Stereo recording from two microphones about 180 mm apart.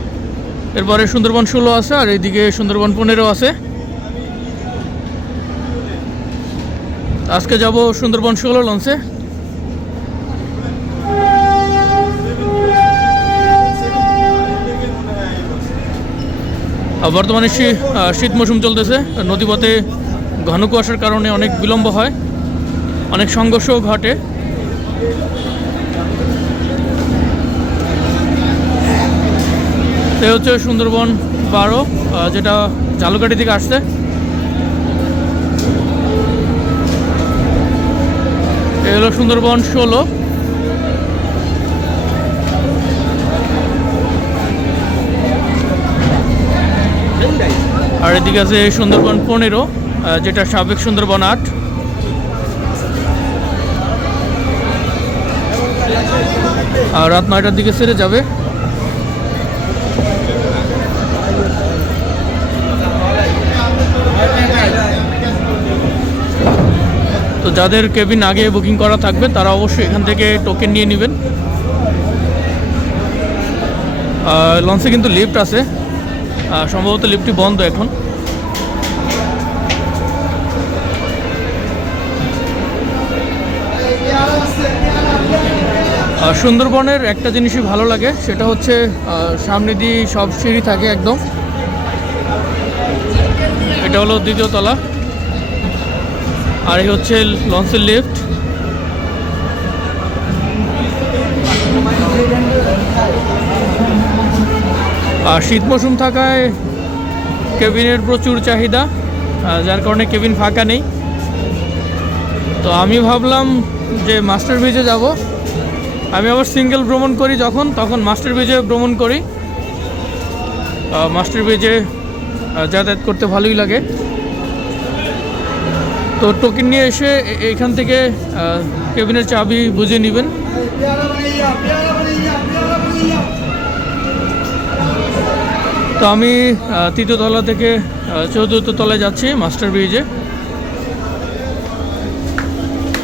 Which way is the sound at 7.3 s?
15° right (ahead or behind).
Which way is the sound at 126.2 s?
15° right (ahead or behind).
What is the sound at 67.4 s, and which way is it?
Speech, 10° right (ahead or behind).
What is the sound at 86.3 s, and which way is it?
Speech, 15° right (ahead or behind).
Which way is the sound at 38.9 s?
10° right (ahead or behind).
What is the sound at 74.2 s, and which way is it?
Speech, 15° right (ahead or behind).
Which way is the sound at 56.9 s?
10° right (ahead or behind).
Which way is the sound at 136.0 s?
15° right (ahead or behind).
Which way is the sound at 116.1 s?
5° right (ahead or behind).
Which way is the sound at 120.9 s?
10° right (ahead or behind).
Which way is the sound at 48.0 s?
5° right (ahead or behind).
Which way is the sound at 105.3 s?
10° right (ahead or behind).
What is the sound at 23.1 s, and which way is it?
A man's voice, 10° right (ahead or behind).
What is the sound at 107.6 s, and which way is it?
Speech, 15° right (ahead or behind).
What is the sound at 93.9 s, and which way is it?
Speech, 5° right (ahead or behind).